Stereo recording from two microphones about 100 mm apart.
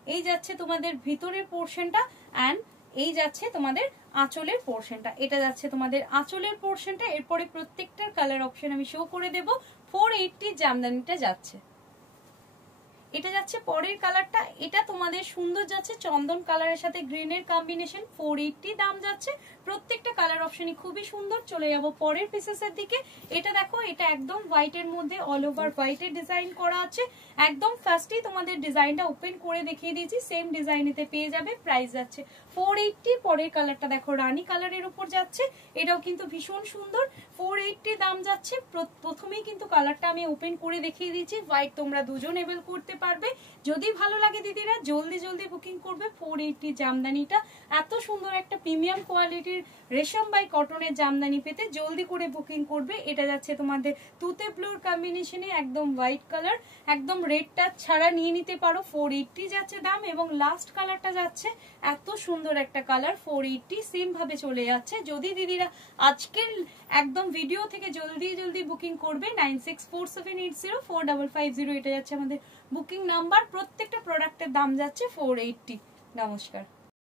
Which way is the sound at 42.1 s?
40° right (ahead or behind).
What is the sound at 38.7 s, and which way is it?
A woman's voice, 50° right (ahead or behind).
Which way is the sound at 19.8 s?
50° right (ahead or behind).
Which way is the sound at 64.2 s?
45° right (ahead or behind).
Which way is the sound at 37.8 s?
45° right (ahead or behind).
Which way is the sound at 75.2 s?
45° right (ahead or behind).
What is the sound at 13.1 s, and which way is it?
A woman's voice, 50° right (ahead or behind).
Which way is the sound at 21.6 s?
50° right (ahead or behind).